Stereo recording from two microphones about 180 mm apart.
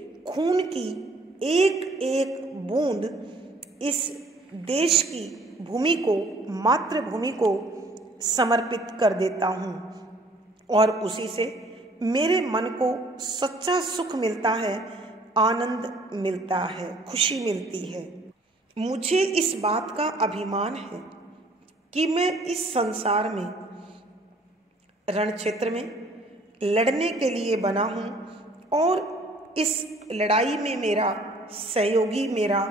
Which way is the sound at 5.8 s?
20° right (ahead or behind).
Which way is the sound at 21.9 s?
35° right (ahead or behind).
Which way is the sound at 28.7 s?
35° right (ahead or behind).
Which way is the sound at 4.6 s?
35° right (ahead or behind).